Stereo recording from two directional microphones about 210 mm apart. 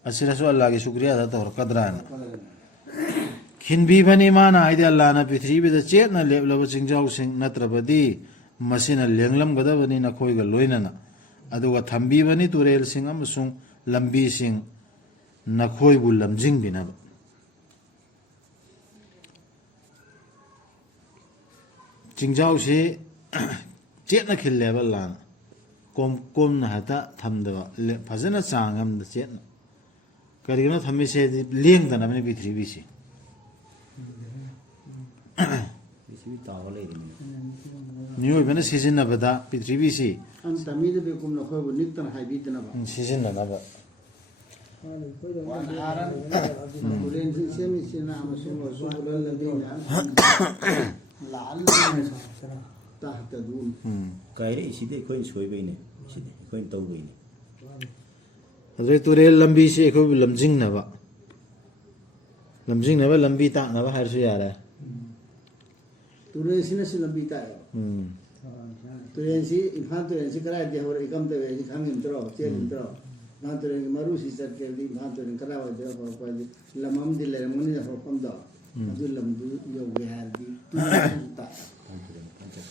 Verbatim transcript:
ꯑꯁꯤꯗꯁꯨ ꯑꯜꯂꯥꯍꯒꯤ ꯁꯨꯀ꯭ꯔꯤꯌꯥꯗ ꯇꯧꯔꯛꯀꯗ꯭ꯔꯥꯅ ꯈꯤꯟꯕꯤꯕꯅꯤ ꯃꯥꯅ ꯍꯥꯏꯗꯤ ꯑꯜꯂꯥꯍꯅ ꯄ꯭ꯔꯤꯊꯤꯕꯤꯗ ꯆꯦꯠꯅ ꯂꯦꯞꯂꯕ ꯆꯤꯡꯖꯥꯎꯁꯤꯡ ꯅꯠꯇ꯭ꯔꯕꯗꯤ ꯃꯁꯤꯅ ꯂꯦꯡꯂꯝꯒꯗꯕꯅꯤ ꯅꯈꯣꯏꯒ ꯂꯣꯏꯅꯅ ꯑꯗꯨꯒ ꯊꯝꯕꯤꯕꯅꯤ ꯇꯨꯔꯦꯜꯁꯤꯡ ꯑꯃꯁꯨꯡ ꯂꯝꯕꯤꯁꯤꯡ ꯅꯈꯣꯏꯕꯨ ꯂꯝꯖꯤꯡꯕꯤꯅꯕ ꯆꯤꯡꯖꯥꯎꯁꯤ ꯆꯦꯠꯅ ꯈꯤꯜꯂꯦꯕ ꯑꯜꯂꯥꯍꯅ ꯀꯣꯝ ꯀꯣꯝꯅ ꯍꯦꯛꯇ ꯊꯝꯗꯕ ꯐꯖꯅ ꯆꯥꯡ ꯑꯃꯗ ꯆꯦꯠꯅ ꯀꯔꯤꯒꯤꯅꯣ ꯊꯝꯃꯤꯁꯦ ꯂꯦꯡꯗꯅꯕꯅꯤ ꯄ꯭ꯔꯤꯊꯤꯕꯤꯁꯤ ꯃꯤꯑꯣꯏꯕꯅ ꯁꯤꯖꯤꯟꯅꯕꯗ ꯄ꯭ꯔꯤꯊꯤꯕꯤꯁꯤ ꯁꯤꯖꯤꯟꯅꯅꯕ ꯀꯥꯏꯔꯛꯏꯁꯤꯗꯤ ꯑꯩꯈꯣꯏꯅ ꯁꯣꯏꯕꯩꯅꯦ ꯁꯤꯗꯤ ꯑꯩꯈꯣꯏꯅ ꯇꯧꯕꯩꯅꯦ ꯑꯗꯨꯗꯩ ꯇꯨꯔꯦꯜ ꯂꯝꯕꯤꯁꯤ ꯑꯩꯈꯣꯏꯕꯨ ꯂꯝꯖꯤꯡꯅꯕ ꯂꯝꯖꯤꯡꯅꯕ ꯂꯝꯕꯤ ꯇꯥꯛꯅꯕ ꯍꯥꯏꯔꯁꯨ ꯌꯥꯔꯦ ꯇꯨꯔꯦꯜꯁꯤꯅꯁꯨ ꯂꯝꯕꯤ ꯇꯥꯛꯑꯦꯕ ꯇꯨꯔꯦꯜꯁꯤ ꯏꯝꯐꯥꯜ ꯇꯨꯔꯦꯜꯁꯤ ꯀꯗꯥꯏꯗꯒꯤ ꯍꯧꯔꯛꯏ ꯀꯝꯗꯧꯋꯦ ꯈꯪꯉꯤꯝꯇ꯭ꯔꯣ ꯆꯦꯜꯂꯤꯝꯇ꯭ꯔꯣ ꯏꯝꯐꯥꯜ ꯇꯨꯔꯦꯜꯒꯤ ꯃꯔꯨꯁꯤ ꯆꯠꯀꯦꯗꯤ ꯏꯝꯐꯥꯜ ꯇꯨꯔꯦꯜ ꯀꯗꯥꯏꯋꯥꯏꯗ ꯍꯧꯔꯛꯄ ꯍꯥꯏꯗꯤ ꯂꯝ ꯑꯃꯗꯤ ꯂꯩꯔꯝꯒꯅꯤꯅ ꯍꯧꯔꯛꯐꯝꯗꯣ ꯑꯗꯨ ꯂꯝꯗꯨ ꯌꯧꯒꯦ ꯍꯥꯏꯔꯗꯤ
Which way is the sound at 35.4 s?
35° left (ahead or behind).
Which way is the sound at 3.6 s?
40° left (ahead or behind).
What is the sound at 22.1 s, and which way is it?
Speech, 40° left (ahead or behind).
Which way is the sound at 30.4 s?
35° left (ahead or behind).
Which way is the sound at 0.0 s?
35° left (ahead or behind).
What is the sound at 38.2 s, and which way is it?
Speech, 40° left (ahead or behind).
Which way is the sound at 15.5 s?
40° left (ahead or behind).